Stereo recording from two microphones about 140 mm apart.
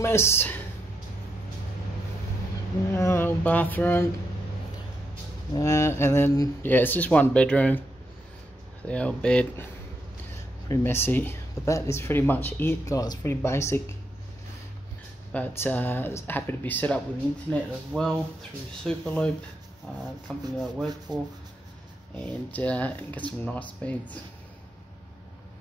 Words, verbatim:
Mess. Oh, bathroom. Uh, and then, yeah, it's just one bedroom. The old bed. Pretty messy. But that is pretty much it, guys. Pretty basic. But uh, happy to be set up with the internet as well through Superloop, uh, company that I work for. And uh, get some nice speeds.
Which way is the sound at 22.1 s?
10° left (ahead or behind).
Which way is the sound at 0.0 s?
20° left (ahead or behind).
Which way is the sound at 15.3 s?
15° left (ahead or behind).